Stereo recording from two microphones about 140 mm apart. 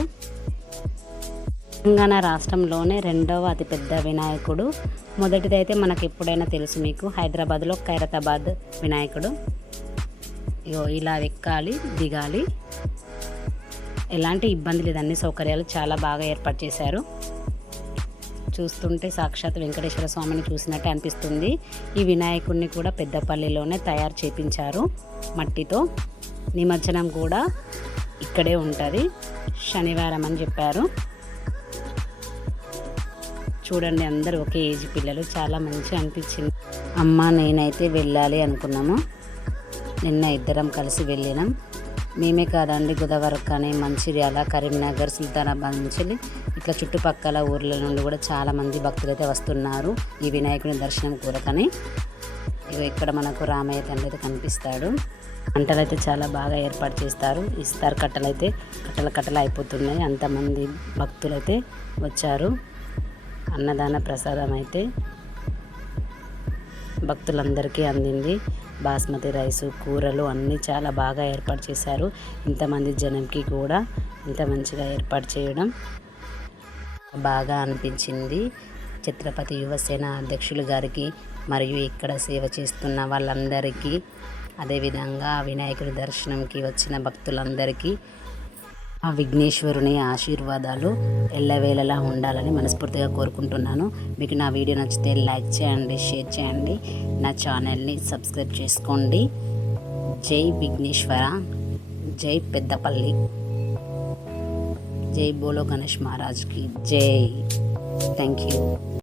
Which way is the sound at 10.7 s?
10° left (ahead or behind).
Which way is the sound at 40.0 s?
25° left (ahead or behind).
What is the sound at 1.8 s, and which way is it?
Speech, 5° left (ahead or behind).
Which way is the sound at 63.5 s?
10° left (ahead or behind).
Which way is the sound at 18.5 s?
5° left (ahead or behind).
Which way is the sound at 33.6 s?
10° left (ahead or behind).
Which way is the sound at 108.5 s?
5° left (ahead or behind).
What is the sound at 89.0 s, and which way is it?
Speech, 20° left (ahead or behind).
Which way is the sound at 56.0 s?
15° left (ahead or behind).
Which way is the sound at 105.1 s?
20° left (ahead or behind).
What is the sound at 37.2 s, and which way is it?
Speech, 15° left (ahead or behind).